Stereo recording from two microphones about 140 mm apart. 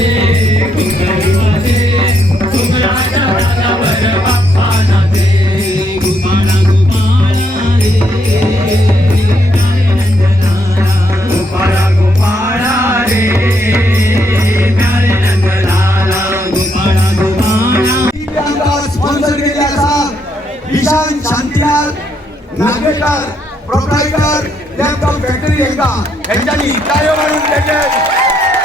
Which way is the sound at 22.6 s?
20° left (ahead or behind).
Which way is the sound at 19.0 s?
25° left (ahead or behind).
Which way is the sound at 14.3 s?
15° right (ahead or behind).